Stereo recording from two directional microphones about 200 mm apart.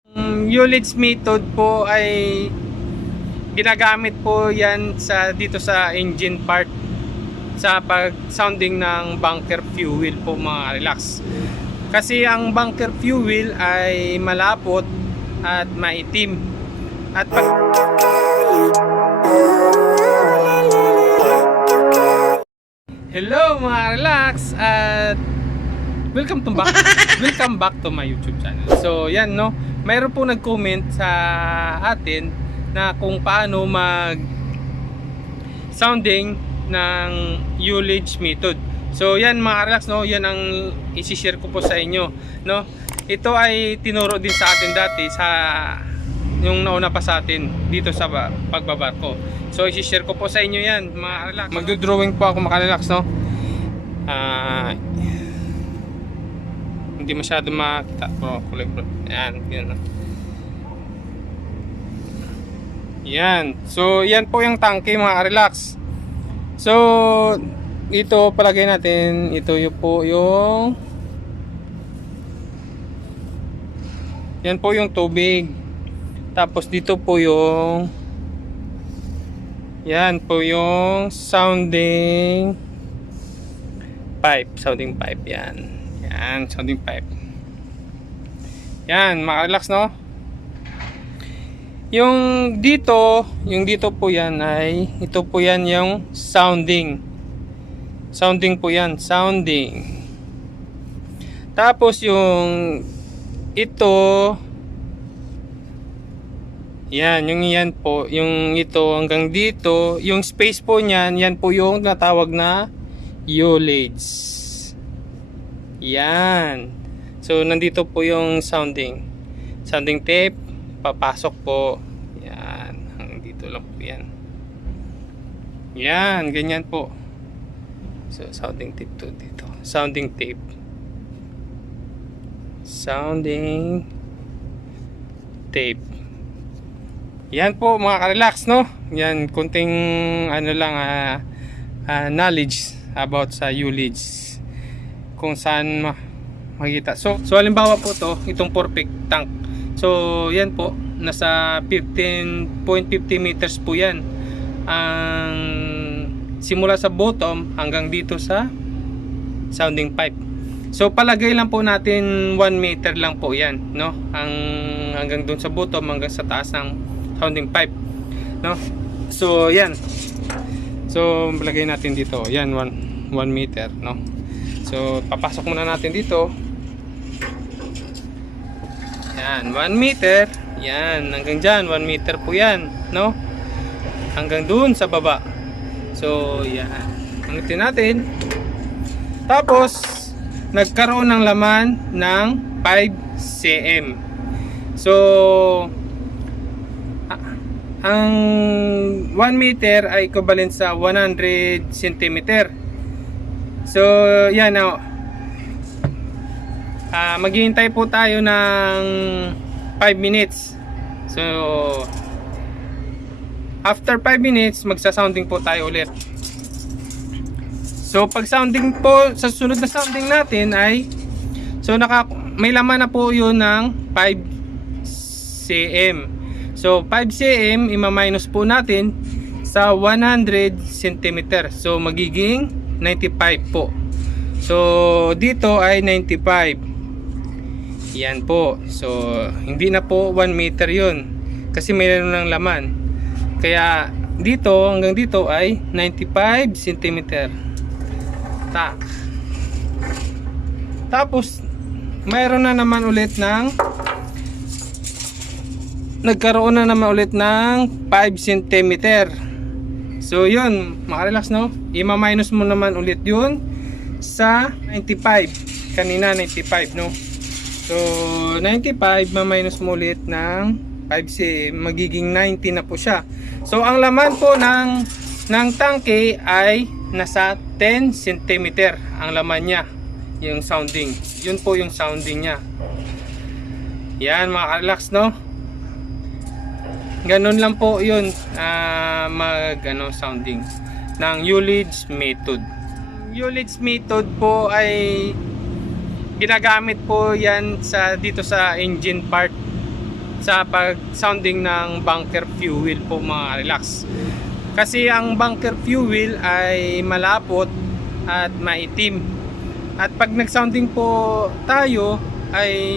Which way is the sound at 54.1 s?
5° left (ahead or behind).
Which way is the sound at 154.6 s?
5° left (ahead or behind).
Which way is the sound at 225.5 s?
5° left (ahead or behind).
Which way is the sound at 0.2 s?
5° right (ahead or behind).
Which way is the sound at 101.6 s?
5° right (ahead or behind).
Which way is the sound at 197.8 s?
10° left (ahead or behind).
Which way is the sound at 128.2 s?
Centre (ahead or behind).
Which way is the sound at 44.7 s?
Centre (ahead or behind).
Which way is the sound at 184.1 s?
Centre (ahead or behind).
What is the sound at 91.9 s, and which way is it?
Speech, 5° right (ahead or behind).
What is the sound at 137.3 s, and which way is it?
Speech, centre (ahead or behind).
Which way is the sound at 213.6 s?
5° left (ahead or behind).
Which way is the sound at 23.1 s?
5° right (ahead or behind).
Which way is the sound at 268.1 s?
20° left (ahead or behind).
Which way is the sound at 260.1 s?
Centre (ahead or behind).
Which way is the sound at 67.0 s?
15° left (ahead or behind).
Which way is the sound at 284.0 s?
5° left (ahead or behind).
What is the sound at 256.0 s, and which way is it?
Speech, centre (ahead or behind).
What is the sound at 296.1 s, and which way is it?
Speech, 5° right (ahead or behind).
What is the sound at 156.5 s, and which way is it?
Speech, 5° left (ahead or behind).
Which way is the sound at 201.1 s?
5° left (ahead or behind).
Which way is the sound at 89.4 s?
Centre (ahead or behind).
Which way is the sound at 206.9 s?
5° left (ahead or behind).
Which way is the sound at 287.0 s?
10° left (ahead or behind).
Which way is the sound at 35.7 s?
5° right (ahead or behind).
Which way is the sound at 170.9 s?
5° left (ahead or behind).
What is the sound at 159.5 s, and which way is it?
Speech, centre (ahead or behind).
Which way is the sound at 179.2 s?
5° left (ahead or behind).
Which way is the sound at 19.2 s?
Centre (ahead or behind).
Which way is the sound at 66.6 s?
5° left (ahead or behind).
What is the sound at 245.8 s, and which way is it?
Speech, 5° right (ahead or behind).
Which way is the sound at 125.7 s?
Centre (ahead or behind).